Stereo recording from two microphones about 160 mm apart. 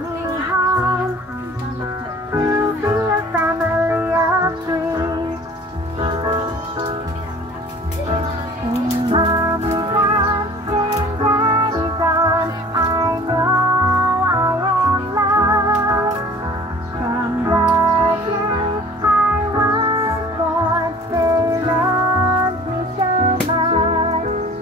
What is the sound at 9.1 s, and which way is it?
Music, 30° right (ahead or behind).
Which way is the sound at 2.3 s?
20° right (ahead or behind).